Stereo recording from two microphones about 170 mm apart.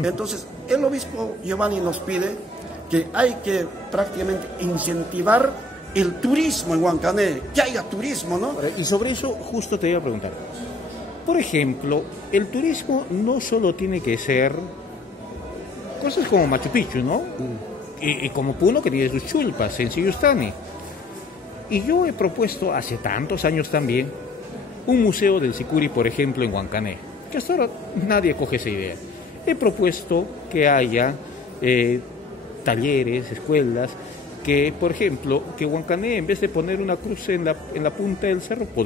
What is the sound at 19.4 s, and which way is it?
Speech, 55° left (ahead or behind).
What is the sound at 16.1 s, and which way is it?
Speech, 65° left (ahead or behind).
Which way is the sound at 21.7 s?
60° left (ahead or behind).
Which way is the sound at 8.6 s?
25° left (ahead or behind).